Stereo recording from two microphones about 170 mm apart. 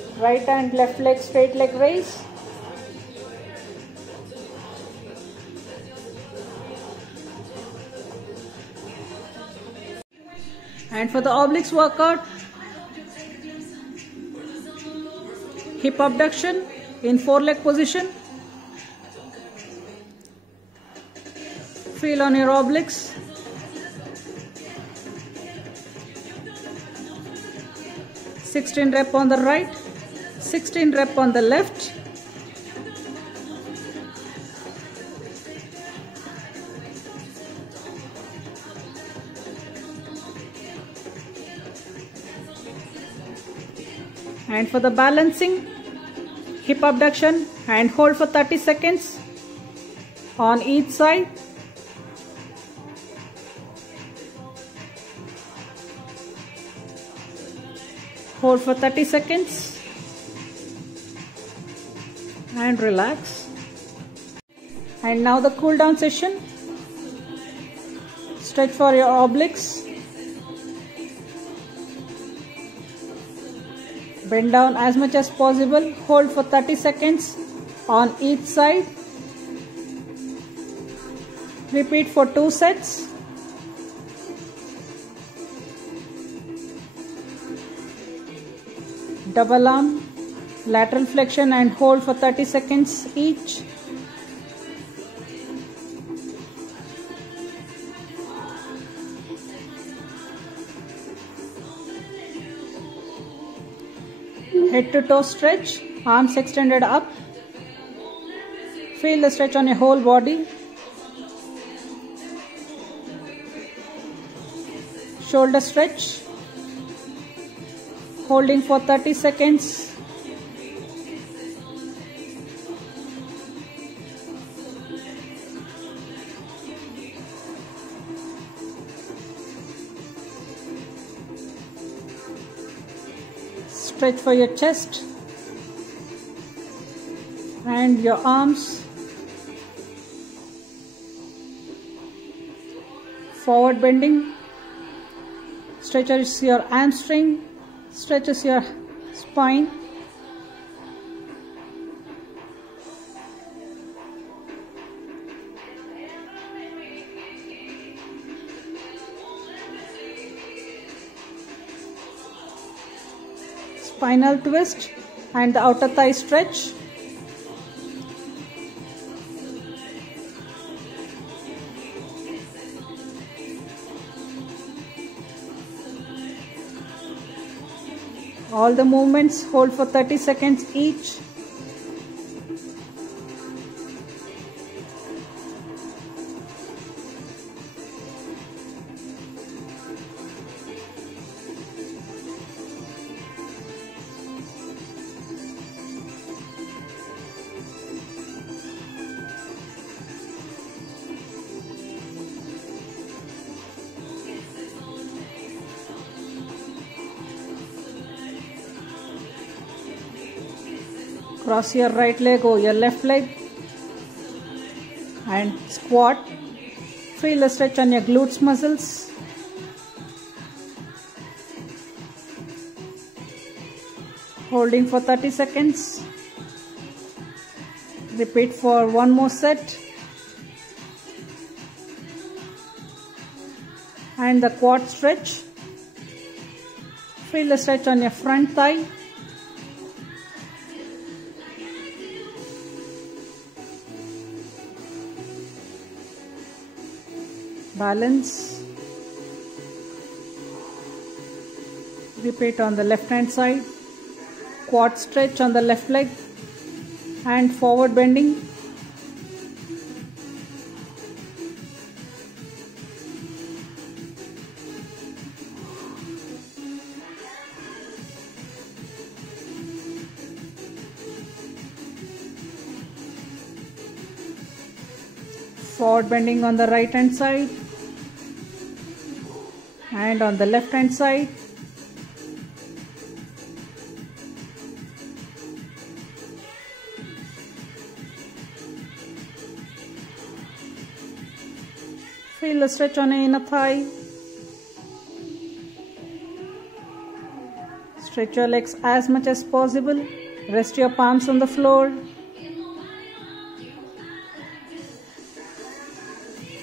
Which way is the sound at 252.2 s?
20° right (ahead or behind).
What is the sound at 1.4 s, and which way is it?
A woman's voice, 15° left (ahead or behind).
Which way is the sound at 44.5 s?
10° left (ahead or behind).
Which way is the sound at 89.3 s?
20° right (ahead or behind).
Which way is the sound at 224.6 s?
15° right (ahead or behind).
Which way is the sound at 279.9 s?
15° right (ahead or behind).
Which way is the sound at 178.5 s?
20° right (ahead or behind).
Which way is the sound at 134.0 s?
25° right (ahead or behind).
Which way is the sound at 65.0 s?
20° right (ahead or behind).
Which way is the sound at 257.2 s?
20° right (ahead or behind).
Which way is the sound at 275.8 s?
20° right (ahead or behind).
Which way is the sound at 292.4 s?
20° right (ahead or behind).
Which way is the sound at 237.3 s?
15° right (ahead or behind).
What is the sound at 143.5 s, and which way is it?
A woman's voice, 20° right (ahead or behind).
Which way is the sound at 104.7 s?
20° right (ahead or behind).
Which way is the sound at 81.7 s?
20° right (ahead or behind).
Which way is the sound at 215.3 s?
20° right (ahead or behind).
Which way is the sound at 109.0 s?
20° right (ahead or behind).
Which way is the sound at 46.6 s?
10° left (ahead or behind).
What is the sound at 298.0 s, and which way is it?
A woman's voice, 20° right (ahead or behind).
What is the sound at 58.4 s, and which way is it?
Speech, 10° left (ahead or behind).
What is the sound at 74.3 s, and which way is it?
A woman's voice, 20° right (ahead or behind).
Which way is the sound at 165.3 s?
20° right (ahead or behind).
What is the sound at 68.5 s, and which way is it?
A woman's voice, 20° right (ahead or behind).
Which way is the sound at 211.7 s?
20° right (ahead or behind).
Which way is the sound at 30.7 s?
Centre (ahead or behind).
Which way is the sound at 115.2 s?
25° right (ahead or behind).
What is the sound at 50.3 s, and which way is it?
Speech, 5° left (ahead or behind).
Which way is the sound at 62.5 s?
15° left (ahead or behind).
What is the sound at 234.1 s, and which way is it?
Speech, 15° right (ahead or behind).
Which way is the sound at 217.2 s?
15° right (ahead or behind).